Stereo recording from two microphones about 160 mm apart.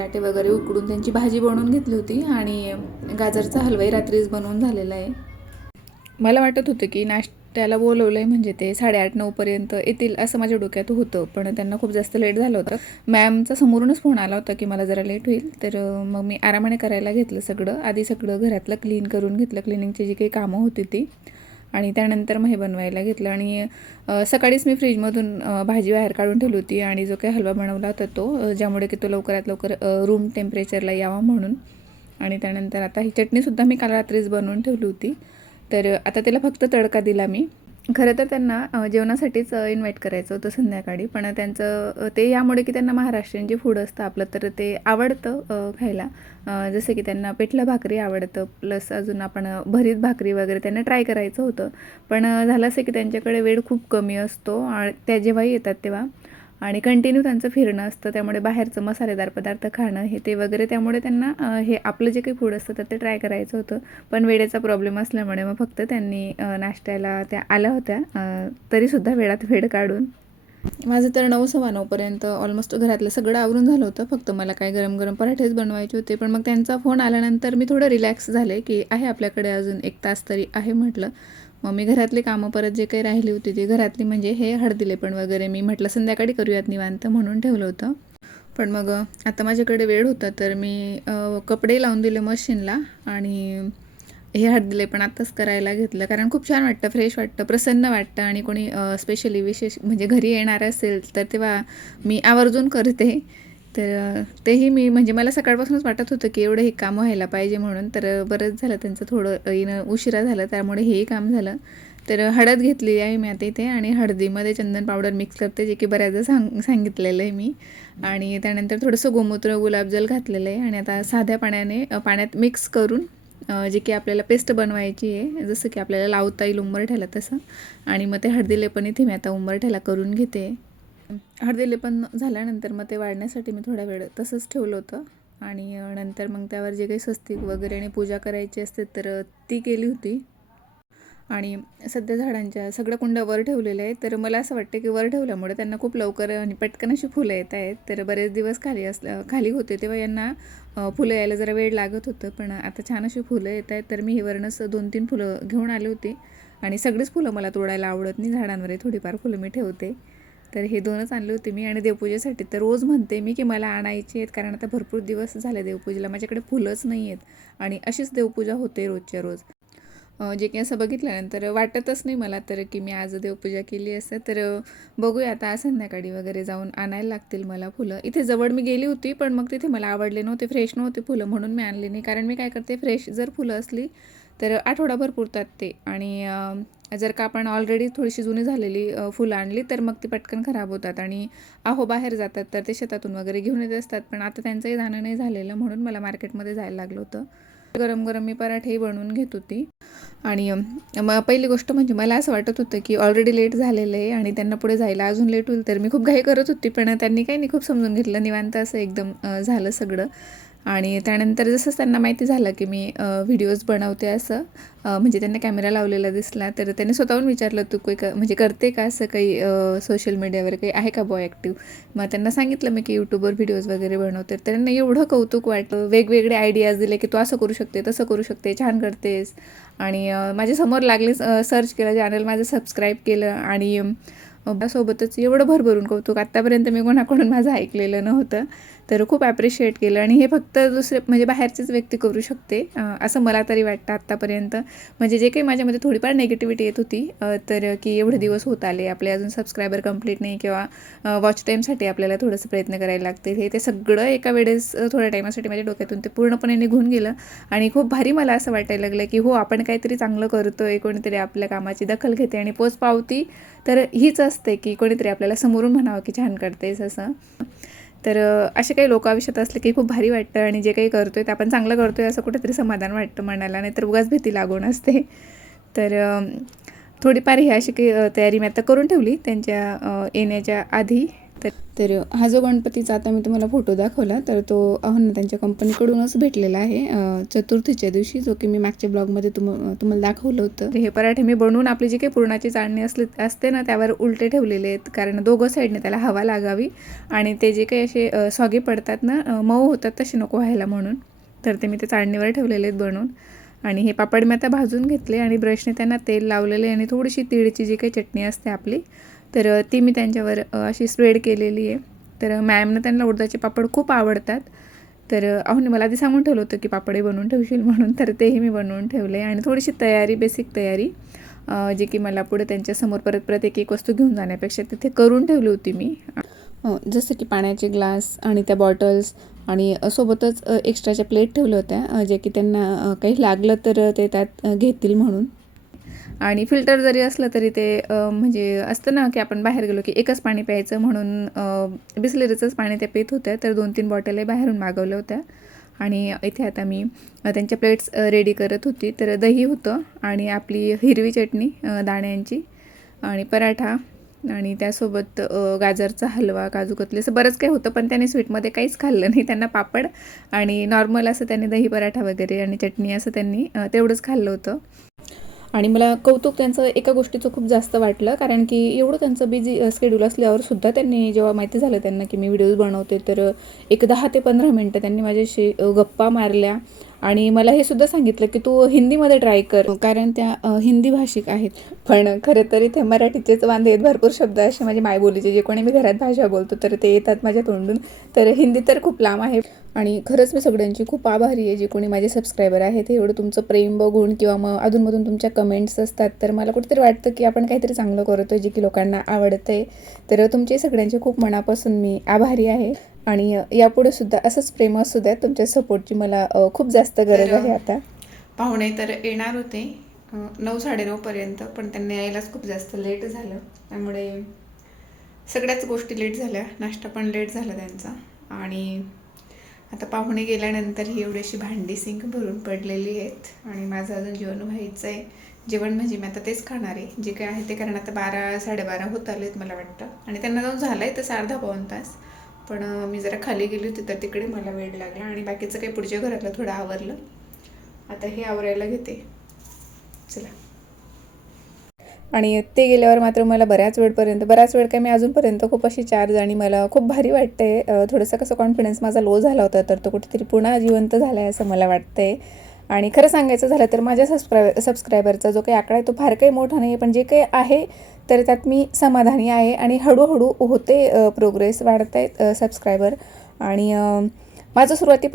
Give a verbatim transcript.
बटाटे वगैरे उकडून त्यांची भाजी बनवून घेतली होती आणि गाजरचा हलवाही रात्रीच बनवून झालेला आहे. मला वाटत होतं की नाश्त्याला बोलवलं आहे म्हणजे ते साडेआठ नऊपर्यंत येतील असं माझ्या डोक्यात होतं, पण त्यांना खूप जास्त लेट झालं होतं. मॅमचा समोरूनच फोन आला होता की मला जरा लेट होईल, तर मग मी आरामाने करायला घेतलं सगळं. आधी सगळं घरातलं क्लीन करून घेतलं, क्लिनिंगची जी काही कामं होती ती, आणि त्यानंतर मग हे बनवायला घेतलं. आणि सकाळीच मी फ्रीजमधून भाजी बाहेर काढून ठेवली होती आणि जो काही हलवा बनवला होता तो, ज्यामुळे की तो लवकरात लवकर रूम टेम्परेचरला यावा म्हणून. आणि त्यानंतर आता ही चटणीसुद्धा मी काल रात्रीच बनवून ठेवली होती, तर आता त्याला फक्त तडका दिला मी. खरं तर त्यांना जेवणासाठीच इन्व्हाइट करायचं होतं संध्याकाळी, पण त्यांचं ते यामुळे की त्यांना महाराष्ट्रीयन जे फूड असतं आपलं तर ते आवडतं खायला. जसं की त्यांना पिठलं भाकरी आवडतं, प्लस अजून आपण भरीत भाकरी वगैरे त्यांना ट्राय करायचं होतं. पण झालं असं की त्यांच्याकडे वेळ खूप कमी असतो आणि त्या जेव्हाही येतात तेव्हा, आणि कंटिन्यू त्यांचं फिरणं असतं, त्यामुळे बाहेरचं मसालेदार पदार्थ खाणं हे ते वगैरे, त्यामुळे त्यांना हे आपलं जे काही फूड असतं तर ते ट्राय करायचं होतं. पण वेळेचा प्रॉब्लेम असल्यामुळे मग फक्त त्यांनी नाश्त्याला त्या आल्या होत्या, तरीसुद्धा वेळात वेळ काढून. माझं तर नऊ सव्वा नऊपर्यंत ऑलमोस्ट घरातलं सगळं आवरून झालं होतं, फक्त मला काय गरम गरम पराठेच बनवायचे होते. पण मग त्यांचा फोन आल्यानंतर मी थोडं रिलॅक्स झाले की आहे आपल्याकडे अजून एक तास तरी आहे म्हटलं. मग मी घरातली कामं परत जे काही राहिली होती ती घरातली म्हणजे हे हळदीलेपण वगैरे मी म्हटलं संध्याकाळी करूयात निवांत म्हणून ठेवलं होतं. पण मग आता माझ्याकडे वेळ होता तर मी कपडे लावून दिले मशीनला आणि हे हळदीलेपण आत्ताच करायला घेतलं, कारण खूप छान वाटतं, फ्रेश वाटतं, प्रसन्न वाटतं. आणि कोणी स्पेशली विशेष म्हणजे घरी येणार असेल तर तेव्हा मी आवर्जून करते. तर तेही मी म्हणजे मला सकाळपासूनच वाटत होतं की एवढं हे काम व्हायला पाहिजे म्हणून, तर बरंच झालं त्यांचं थोडं येणं उशिरा झालं, त्यामुळे हेही काम झालं. तर हळद घेतली आहे मी आता इथे आणि हळदीमध्ये चंदन पावडर मिक्स करते, जे की बऱ्याचदा सांग सांगितलेलं आहे मी. आणि त्यानंतर थोडंसं गोमूत्र गुलाबजल घातलेलं आहे आणि आता साध्या पाण्याने पाण्यात मिक्स करून जे की आपल्याला पेस्ट बनवायची आहे, जसं की आपल्याला लावता येईल उंबरठ्याला तसं. आणि मग ते हळदीलेपण इथे मी आता उंबरठ्याला करून घेते. हळदीलेपण झाल्यानंतर मग ते वाढण्यासाठी मी थोडा वेळ तसंच ठेवलं होतं आणि नंतर मग त्यावर जे काही स्वस्तिक वगैरे आणि पूजा करायची असते तर ती केली होती. आणि सध्या झाडांच्या सगळ्या कुंड्या वर ठेवलेल्या आहेत, तर मला असं वाटतं की वर ठेवल्यामुळे त्यांना खूप लवकर आणि पटकन अशी फुलं येत आहेत. तर बरेच दिवस खाली असल्या खाली होते तेव्हा यांना फुलं यायला जरा वेळ लागत होतं, पण आता छान अशी फुलं येत आहेत. तर मी ही वरनंच दोन तीन फुलं घेऊन आली होती आणि सगळीच फुलं मला तोडायला आवडत नाही, झाडांवर थोडीफार फुलं मी ठेवते. तर हे दोनच आणले होते मी. आणि देवपूजेसाठी तर रोज म्हणते मी की मला आणायची आहेत, कारण आता भरपूर दिवस झाले देवपूजेला माझ्याकडे फुलंच नाही आहेत आणि अशीच देवपूजा होते रोजच्या रोज. जे की असं बघितल्यानंतर वाटतच नाही मला तर की मी आज देवपूजा केली असते. तर बघूया आता संध्याकाळी वगैरे जाऊन आणायला लागतील मला फुलं. इथे जवळ मी गेली होती पण मग तिथे मला आवडले नव्हते, फ्रेश नव्हते फुलं, म्हणून मी आणले नाही. कारण मी काय करते, फ्रेश जर फुलं असली तर आठवडाभर पुरतात ते, आणि जर का आपण ऑलरेडी थोडीशी जुनी झालेली फुलं आणली तर मग ती पटकन खराब होतात. आणि आहो बाहेर जातात तर ते शेतातून वगैरे घेऊन येत असतात, पण आता त्यांचंही जाणं नाही झालेलं, म्हणून मला मार्केटमध्ये जायला लागलं होतं. गरम गरम मी पराठेही बनवून घेत होती. आणि मग पहिली गोष्ट म्हणजे मला असं वाटत होतं की ऑलरेडी लेट झालेलं आहे आणि त्यांना पुढे जायला अजून लेट होईल, तर मी खूप घाई करत होती. पण त्यांनी काही नाही, खूप समजून घेतलं, निवांत असं एकदम झालं सगळं. आणि त्यानंतर जसंच त्यांना माहिती झालं की मी व्हिडिओज बनवते असं, म्हणजे त्यांना कॅमेरा लावलेला दिसला, तर त्यांनी स्वतःहून विचारलं तू काही क म्हणजे करते का असं काही सोशल मीडियावर काही आहे का बॉय ॲक्टिव्ह. मग त्यांना सांगितलं मी की यूट्यूबवर व्हिडिओज वगैरे बनवते. तर त्यांना एवढं कौतुक वाटलं, वेगवेगळे आयडियाज दिले की तू असं करू शकते, तसं करू शकते, छान करतेस. आणि माझ्यासमोर लागले, सर्च केलं, चॅनल माझं सबस्क्राईब केलं आणि सोबतच एवढं भरभरून कौतुक आत्तापर्यंत मी कोणाकडून माझं ऐकलेलं नव्हतं. तर खूप ॲप्रिशिएट केलं. आणि हे फक्त दुसरे म्हणजे बाहेरचीच व्यक्ती करू शकते असं मला तरी वाटतं आत्तापर्यंत. म्हणजे जे काही माझ्यामध्ये थोडीफार नेगेटिव्हिटी येत होती तर की एवढे दिवस होत आले, आपले अजून सबस्क्रायबर कंप्लीट नाही किंवा वॉच टाईमसाठी आपल्याला थोडंसं प्रयत्न करायला लागते. हे ते सगळं एका वेळेस थोड्या टाईमासाठी माझ्या डोक्यातून ते पूर्णपणे निघून गेलं आणि खूप भारी मला असं वाटायला लागलं की हो, आपण काहीतरी चांगलं करतो आहे, कोणीतरी आपल्या कामाची दखल घेते आणि पोचपावती तर हीच असते की कोणीतरी आपल्याला समोरून म्हणावं की छान करतेस असं. तर असे काही लोक आयुष्यात असले की खूप भारी वाटतं आणि जे काही करतो आहे ते आपण चांगलं करतो आहे असं कुठेतरी समाधान वाटतं मनाला, नाही तर उगाच भीती लागून असते. तर थोडीफार ही अशी काही तयारी मी आता करून ठेवली त्यांच्या येण्याच्या आधी. तर तर हा जो गणपतीचा आता मी तुम्हाला फोटो दाखवला तर तो आव्हान त्यांच्या कंपनीकडूनच भेटलेला आहे चतुर्थीच्या दिवशी, जो की मी मागच्या ब्लॉगमध्ये तुम तुम्हाला दाखवलं होतं. हे पराठे मी बनवून आपली जी काही पुरणाची चाळणी असली असते ना त्यावर उलटे ठेवलेले आहेत, कारण दोघं साईडने त्याला हवा लागावी आणि ते जे काही असे सॉगी पडतात ना, मऊ होतात तसे नको व्हायला म्हणून. तर ते मी ते चाळणीवर ठेवलेले आहेत बनवून. आणि हे पापड मी आता भाजून घेतले आणि ब्रशने त्यांना तेल लावलेले आणि थोडीशी तिळची जी काही चटणी असते आपली तर ती मी त्यांच्यावर अशी स्प्रेड केलेली आहे. तर मॅमनं त्यांना उडदाचे पापड खूप आवडतात, तर अहोने मला आधी सांगून ठेवलं होतं की पापडे बनवून ठेवशील म्हणून, तर तेही मी बनवून ठेवले. आणि थोडीशी तयारी, बेसिक तयारी जी की मला पुढे त्यांच्यासमोर परत परत एक एक वस्तू घेऊन जाण्यापेक्षा तिथे करून ठेवली होती मी. जसं की पाण्याचे ग्लास आणि त्या बॉटल्स आणि सोबतच एक्स्ट्राच्या प्लेट ठेवल्या होत्या जे की त्यांना काही लागलं तर ते त्यात घेतील म्हणून. आणि फिल्टर जरी असलं तरी ते म्हणजे असतं ना की आपण बाहेर गेलो की एकच पाणी प्यायचं म्हणून बिस्लरीचंच पाणी त्या पित होत्या, तर दोन तीन बॉटलही बाहेरून मागवल्या होत्या. आणि इथे आता मी त्यांच्या प्लेट्स रेडी करत होती. तर दही होतं आणि आपली हिरवी चटणी दाण्यांची आणि पराठा आणि त्यासोबत गाजरचा हलवा, काजू कतली, असं बरंच काही होतं. पण त्याने स्वीटमध्ये काहीच खाल्लं नाही. त्यांना पापड आणि नॉर्मल असं त्यांनी दही पराठा वगैरे आणि चटणी असं त्यांनी तेवढंच खाल्लं होतं. आणि मला कौतुक त्यांचं एका गोष्टीचं खूप जास्त वाटलं, कारण की एवढं त्यांचं बिझी स्केड्यूल असल्यावर सुद्धा त्यांनी जेव्हा माहिती झालं त्यांना की मी व्हिडिओज बनवते तर एक दहा ते पंधरा मिनटं त्यांनी माझ्याशी गप्पा मारल्या आणि मला हे सुद्धा सांगितलं की तू हिंदीमध्ये ट्राय कर, कारण त्या हिंदी भाषिक आहेत. पण खरं तर इथे मराठीचेच वांदे आहेत, भरपूर शब्द असे माझे मायबोलीचे जे कोणी मी घरात भाषा बोलतो तर ते येतात माझ्या तोंडून, तर हिंदी तर खूप लांब आहे. आणि खरंच मी सगळ्यांची खूप आभारी आहे जे कोणी माझे सबस्क्रायबर आहेत. एवढं तुमचं प्रेम बघून किंवा मग अधूनमधून तुमच्या कमेंट्स असतात तर मला कुठेतरी वाटतं की आपण काहीतरी चांगलं करतो जे की लोकांना आवडतं आहे. तर तुमचे सगळ्यांचे खूप मनापासून मी आभारी आहे आणि यापुढे सुद्धा असंच प्रेम असू द्या. तुमच्या सपोर्टची मला खूप जास्त गरज आहे. आता पाहुणे तर येणार होते नऊ साडेनऊपर्यंत, पण त्यांना यायलाच खूप जास्त लेट झालं, त्यामुळे सगळ्याच गोष्टी लेट झाल्या. नाश्ता पण लेट झाला त्यांचा. आणि आता पाहुणे गेल्यानंतर ही एवढी अशी भांडी सिंक भरून पडलेली आहेत आणि माझं अजून जेवण व्हायचं आहे. जेवण म्हणजे मी आता तेच खाणार आहे जे काय आहे ते, कारण आता बारा साडेबारा होत आले आहेत मला वाटतं. आणि त्यांना जाऊन झालं आहे तसं अर्धा पाऊण तास, पण मी जरा खाली गेली होती तर तिकडे मला वेळ लागला आणि बाकीचं काही पुढच्या घरातलं थोडं आवरलं. आता हे आवरायला घेते, चला. आणि ते गेल्यावर मात्र मला बऱ्याच वेळपर्यंत बराच वेळ काय मी अजूनपर्यंत खूप अशी चार्ज आणि मला खूप भारी वाटतं आहे. थोडंसं कसं कॉन्फिडन्स माझा लो झाला होता तर तो कुठेतरी पुन्हा जिवंत झाला आहे असं मला वाटतं आहे. आणि खरं सांगायचं झालं तर माझ्या सबस्क्रायबर सबस्क्रायबरचा जो काही आकडा आहे तो फार काही मोठा नाही, पण जे काही आहे तर त्यात मी समाधानी आहे. आणि हळूहळू होते प्रोग्रेस, वाढत आहेत सबस्क्रायबर. आणि माझं सुरुवाती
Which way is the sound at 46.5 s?
15° right (ahead or behind).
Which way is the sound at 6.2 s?
35° right (ahead or behind).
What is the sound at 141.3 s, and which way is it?
A woman's voice, 30° right (ahead or behind).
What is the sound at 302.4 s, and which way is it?
Speech, 15° right (ahead or behind).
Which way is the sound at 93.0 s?
35° right (ahead or behind).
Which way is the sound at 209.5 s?
20° right (ahead or behind).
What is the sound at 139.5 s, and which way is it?
A woman's voice, 25° right (ahead or behind).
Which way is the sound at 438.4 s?
Centre (ahead or behind).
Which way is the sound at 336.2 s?
15° right (ahead or behind).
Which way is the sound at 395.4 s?
30° right (ahead or behind).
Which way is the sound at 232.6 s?
20° right (ahead or behind).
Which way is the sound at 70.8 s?
35° right (ahead or behind).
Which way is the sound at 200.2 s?
25° right (ahead or behind).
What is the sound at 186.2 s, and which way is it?
Speech, 25° right (ahead or behind).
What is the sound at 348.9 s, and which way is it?
A woman's voice, 15° right (ahead or behind).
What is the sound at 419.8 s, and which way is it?
A woman's voice, centre (ahead or behind).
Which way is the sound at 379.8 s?
45° right (ahead or behind).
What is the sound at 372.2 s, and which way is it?
A woman's voice, 30° right (ahead or behind).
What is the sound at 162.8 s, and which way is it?
Speech, 25° right (ahead or behind).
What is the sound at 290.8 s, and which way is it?
Speech, 15° right (ahead or behind).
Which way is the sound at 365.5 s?
35° right (ahead or behind).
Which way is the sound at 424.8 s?
10° right (ahead or behind).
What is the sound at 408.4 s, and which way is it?
A woman's voice, centre (ahead or behind).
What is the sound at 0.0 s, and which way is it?
Speech, 25° right (ahead or behind).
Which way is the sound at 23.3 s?
25° right (ahead or behind).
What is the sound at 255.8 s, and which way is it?
Speech, 20° right (ahead or behind).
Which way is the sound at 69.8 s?
20° right (ahead or behind).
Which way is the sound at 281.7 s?
35° right (ahead or behind).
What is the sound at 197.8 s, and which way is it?
Speech, 25° right (ahead or behind).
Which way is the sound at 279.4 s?
15° right (ahead or behind).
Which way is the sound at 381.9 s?
25° right (ahead or behind).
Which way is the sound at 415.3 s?
Centre (ahead or behind).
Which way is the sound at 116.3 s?
25° right (ahead or behind).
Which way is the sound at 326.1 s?
15° right (ahead or behind).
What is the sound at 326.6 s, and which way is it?
A woman's voice, 30° right (ahead or behind).